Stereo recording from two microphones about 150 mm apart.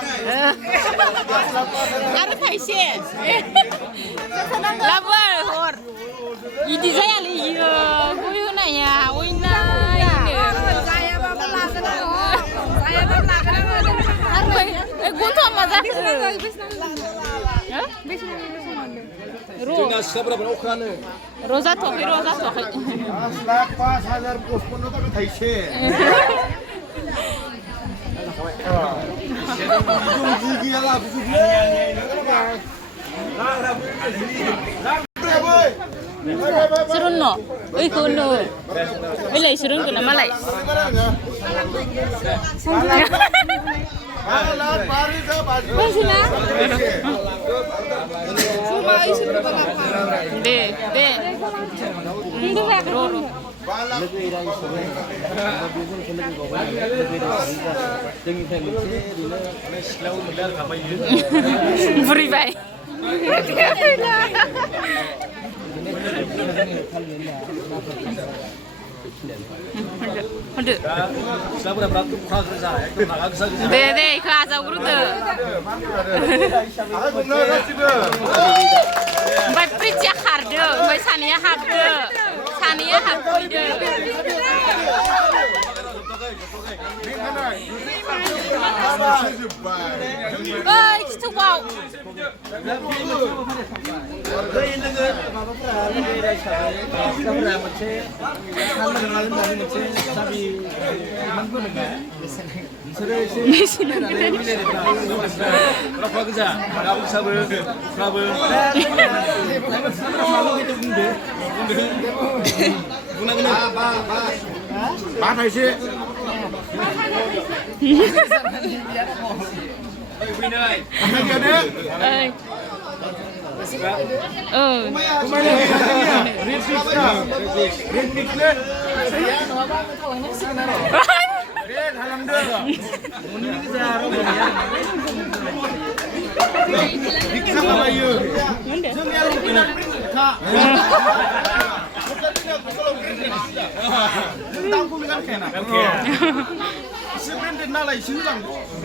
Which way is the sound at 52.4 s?
40° right (ahead or behind).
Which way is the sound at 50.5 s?
20° right (ahead or behind).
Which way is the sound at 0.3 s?
20° right (ahead or behind).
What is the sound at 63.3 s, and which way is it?
Speech, 15° left (ahead or behind).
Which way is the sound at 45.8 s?
30° right (ahead or behind).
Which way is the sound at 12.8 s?
80° left.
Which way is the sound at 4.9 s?
15° right (ahead or behind).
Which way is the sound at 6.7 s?
30° right (ahead or behind).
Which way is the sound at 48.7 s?
50° left (ahead or behind).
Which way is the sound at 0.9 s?
30° right (ahead or behind).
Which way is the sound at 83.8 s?
65° right (ahead or behind).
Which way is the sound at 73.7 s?
5° right (ahead or behind).